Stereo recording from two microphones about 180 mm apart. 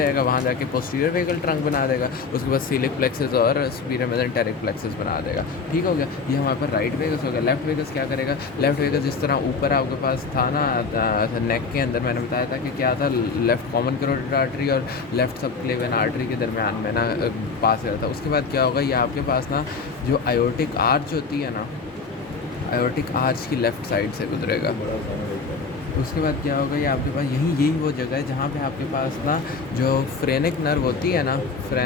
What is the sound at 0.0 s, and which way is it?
Speech, 55° left (ahead or behind).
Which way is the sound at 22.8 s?
55° left (ahead or behind).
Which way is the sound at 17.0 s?
60° left (ahead or behind).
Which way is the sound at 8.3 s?
60° left (ahead or behind).